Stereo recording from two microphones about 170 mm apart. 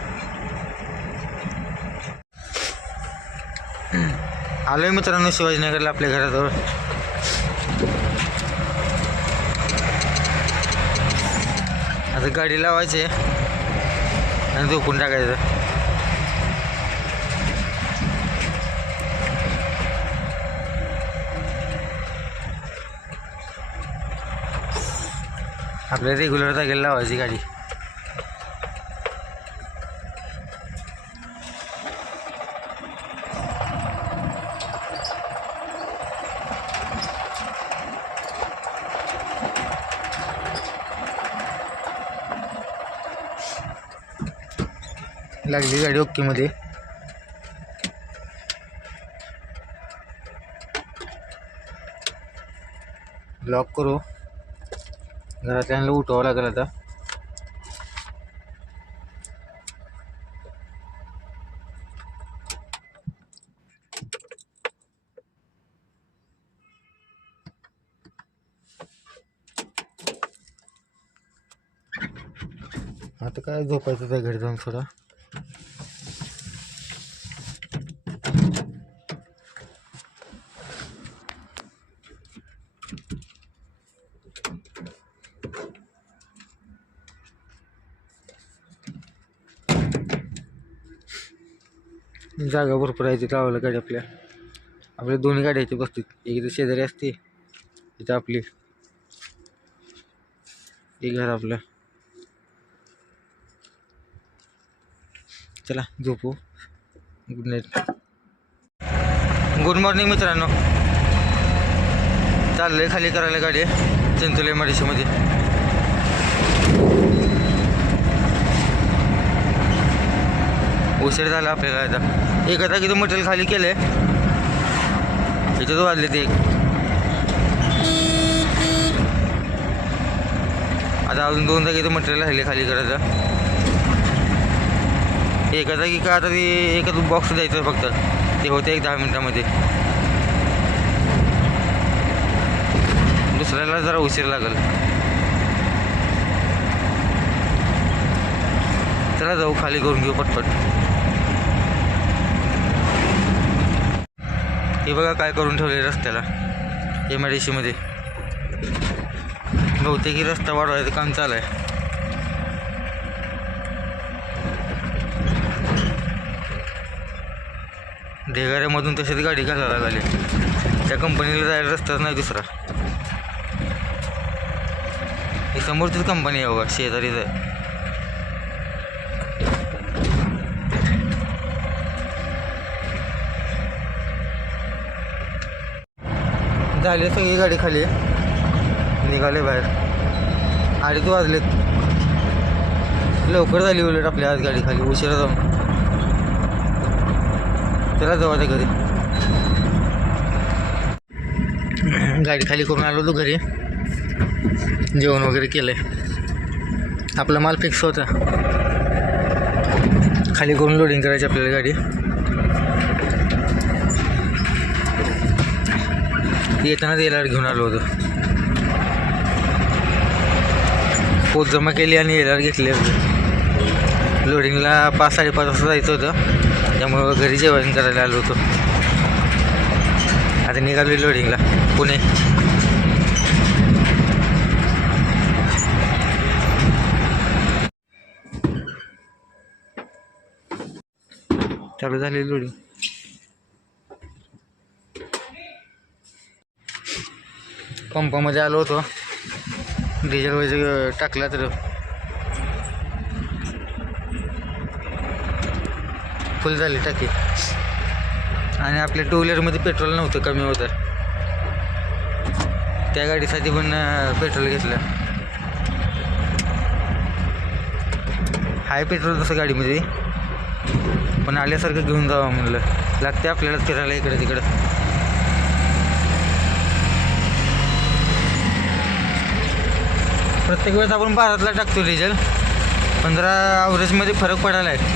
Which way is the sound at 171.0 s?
10° right (ahead or behind).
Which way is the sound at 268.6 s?
15° right (ahead or behind).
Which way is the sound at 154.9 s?
15° right (ahead or behind).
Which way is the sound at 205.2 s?
5° right (ahead or behind).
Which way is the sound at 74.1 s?
15° right (ahead or behind).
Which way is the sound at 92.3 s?
5° right (ahead or behind).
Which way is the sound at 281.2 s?
5° left (ahead or behind).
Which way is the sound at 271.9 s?
20° right (ahead or behind).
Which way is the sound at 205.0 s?
30° right (ahead or behind).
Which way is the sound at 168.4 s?
10° right (ahead or behind).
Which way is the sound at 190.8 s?
25° right (ahead or behind).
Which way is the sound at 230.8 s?
10° right (ahead or behind).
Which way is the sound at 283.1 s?
5° right (ahead or behind).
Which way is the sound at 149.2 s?
15° right (ahead or behind).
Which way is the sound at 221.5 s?
5° right (ahead or behind).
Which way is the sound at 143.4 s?
10° right (ahead or behind).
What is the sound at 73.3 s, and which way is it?
A man's voice, 35° right (ahead or behind).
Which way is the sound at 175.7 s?
Centre (ahead or behind).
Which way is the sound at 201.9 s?
5° right (ahead or behind).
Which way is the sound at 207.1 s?
30° right (ahead or behind).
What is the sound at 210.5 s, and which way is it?
Speech, 30° right (ahead or behind).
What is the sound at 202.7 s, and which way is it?
Speech, 20° left (ahead or behind).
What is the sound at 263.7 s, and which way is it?
Speech, 10° right (ahead or behind).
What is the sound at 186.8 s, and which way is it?
Speech, 30° right (ahead or behind).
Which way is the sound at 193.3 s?
5° right (ahead or behind).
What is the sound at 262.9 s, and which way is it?
A man's voice, 5° left (ahead or behind).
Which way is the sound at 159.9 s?
5° right (ahead or behind).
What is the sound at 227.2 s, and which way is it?
Speech, centre (ahead or behind).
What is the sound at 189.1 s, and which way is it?
A man's voice, 15° right (ahead or behind).